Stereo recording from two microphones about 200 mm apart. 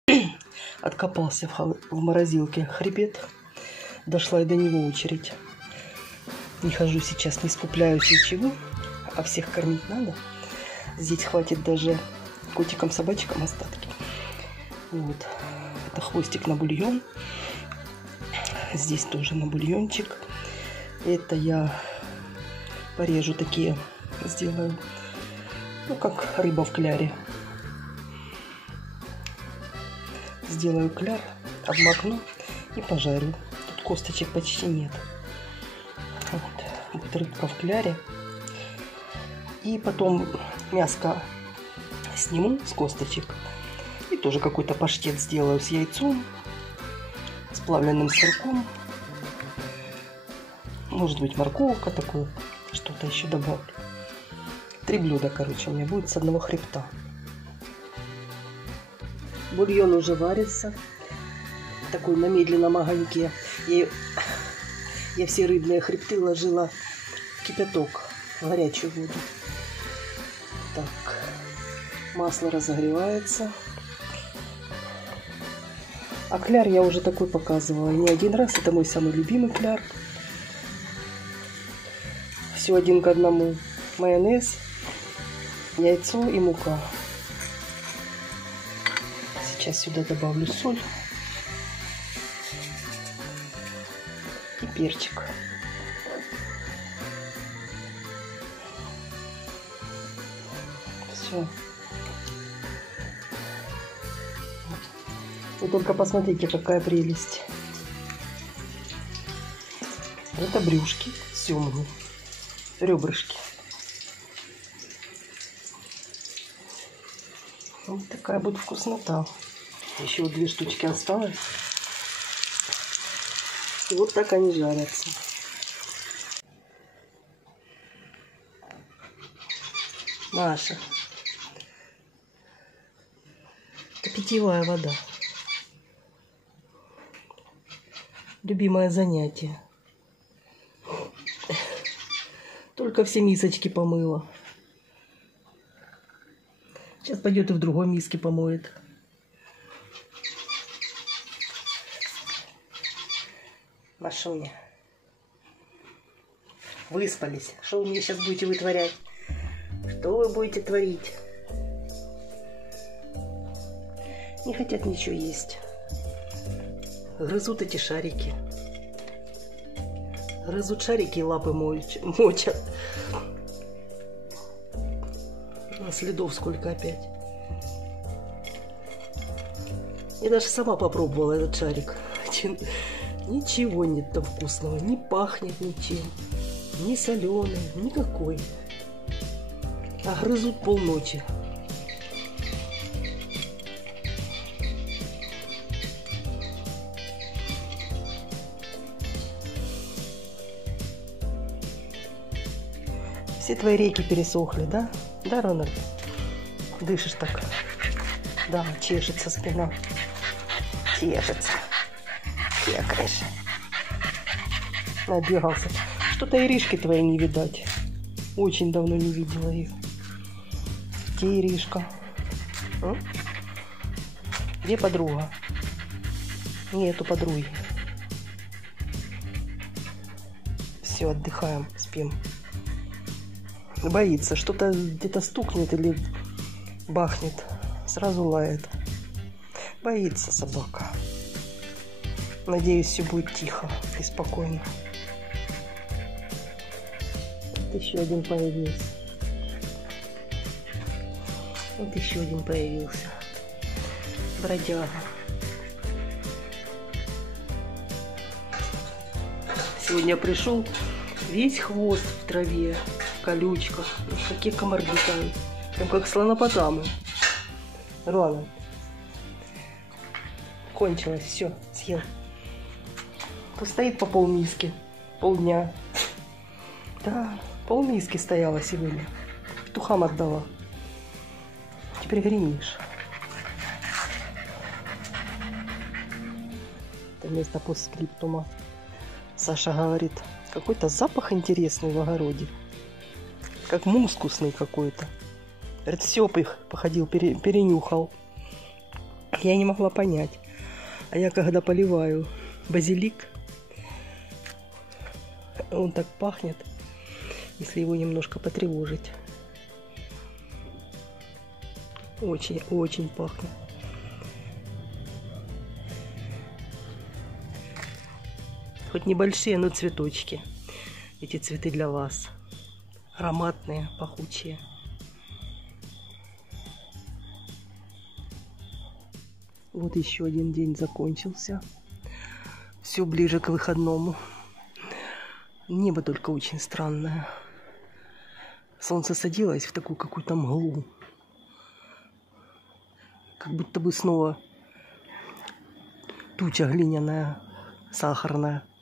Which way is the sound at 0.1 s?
15° right (ahead or behind).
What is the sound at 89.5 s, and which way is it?
Music, 5° right (ahead or behind).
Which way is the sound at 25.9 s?
Centre (ahead or behind).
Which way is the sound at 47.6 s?
Centre (ahead or behind).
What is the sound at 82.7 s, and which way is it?
Speech, 5° right (ahead or behind).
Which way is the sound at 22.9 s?
Centre (ahead or behind).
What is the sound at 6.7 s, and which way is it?
Speech, centre (ahead or behind).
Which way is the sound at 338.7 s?
Centre (ahead or behind).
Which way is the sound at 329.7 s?
5° left (ahead or behind).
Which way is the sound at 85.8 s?
10° right (ahead or behind).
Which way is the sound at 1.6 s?
Centre (ahead or behind).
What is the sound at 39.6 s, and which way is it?
Speech, centre (ahead or behind).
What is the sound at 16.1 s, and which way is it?
Speech, centre (ahead or behind).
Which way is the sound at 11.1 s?
5° right (ahead or behind).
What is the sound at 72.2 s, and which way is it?
Speech, centre (ahead or behind).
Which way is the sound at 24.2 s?
Centre (ahead or behind).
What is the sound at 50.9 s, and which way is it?
Speech, centre (ahead or behind).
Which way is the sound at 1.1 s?
10° left (ahead or behind).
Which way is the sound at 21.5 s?
5° right (ahead or behind).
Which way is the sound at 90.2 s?
5° right (ahead or behind).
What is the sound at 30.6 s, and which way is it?
Speech, 5° right (ahead or behind).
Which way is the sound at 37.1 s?
Centre (ahead or behind).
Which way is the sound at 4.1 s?
Centre (ahead or behind).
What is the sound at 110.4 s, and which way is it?
Speech, centre (ahead or behind).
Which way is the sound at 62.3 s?
15° right (ahead or behind).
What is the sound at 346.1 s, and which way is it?
Speech, 5° left (ahead or behind).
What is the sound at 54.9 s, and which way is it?
Speech, centre (ahead or behind).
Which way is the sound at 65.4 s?
15° right (ahead or behind).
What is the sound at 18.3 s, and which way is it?
Speech, centre (ahead or behind).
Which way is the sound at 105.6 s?
Centre (ahead or behind).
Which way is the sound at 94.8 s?
Centre (ahead or behind).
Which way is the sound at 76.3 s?
10° right (ahead or behind).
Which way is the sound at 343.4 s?
5° left (ahead or behind).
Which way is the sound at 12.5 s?
Centre (ahead or behind).